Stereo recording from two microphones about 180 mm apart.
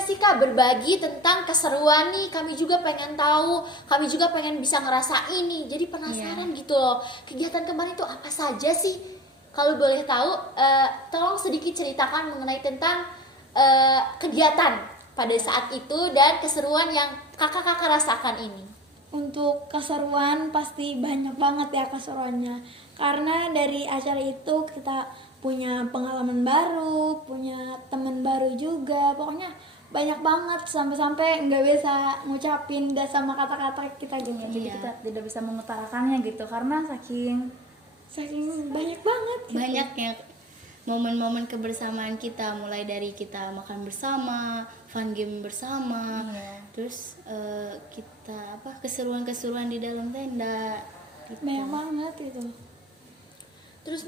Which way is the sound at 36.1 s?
10° right (ahead or behind).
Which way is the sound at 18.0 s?
25° left (ahead or behind).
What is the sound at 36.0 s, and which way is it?
Brass instrument, 15° right (ahead or behind).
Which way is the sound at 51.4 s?
30° right (ahead or behind).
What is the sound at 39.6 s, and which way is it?
A woman's voice, 45° right (ahead or behind).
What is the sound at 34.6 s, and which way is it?
A woman's voice, 45° right (ahead or behind).